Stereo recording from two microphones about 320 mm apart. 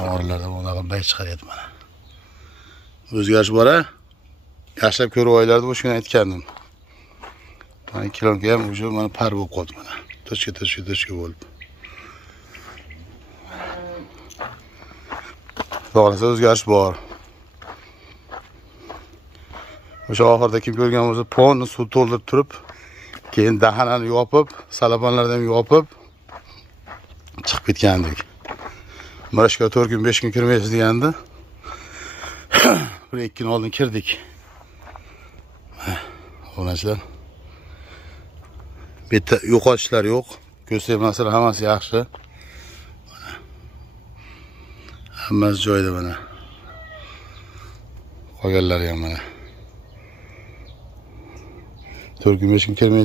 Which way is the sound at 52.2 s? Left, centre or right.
Centre.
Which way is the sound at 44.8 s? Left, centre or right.
Centre.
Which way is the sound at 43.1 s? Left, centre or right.
Centre.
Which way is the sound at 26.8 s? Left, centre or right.
Centre.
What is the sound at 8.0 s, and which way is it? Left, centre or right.
Speech, centre.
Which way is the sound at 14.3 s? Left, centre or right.
Centre.